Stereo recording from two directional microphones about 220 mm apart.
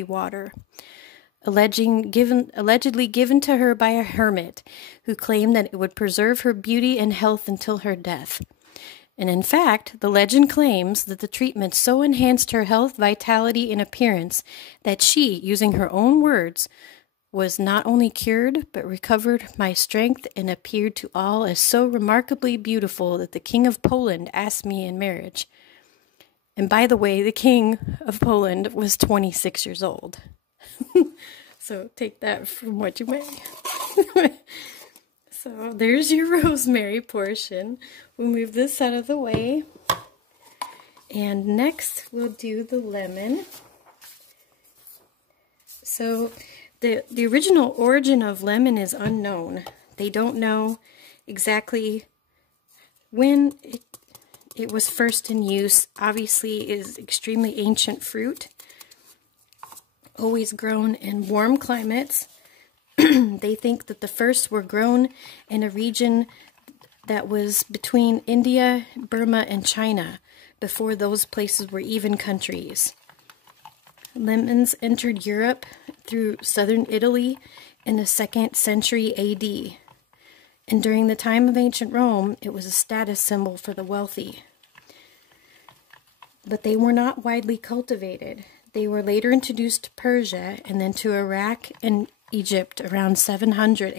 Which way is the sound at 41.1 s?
50° left (ahead or behind).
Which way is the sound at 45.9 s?
45° left (ahead or behind).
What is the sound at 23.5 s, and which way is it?
Speech, 45° left (ahead or behind).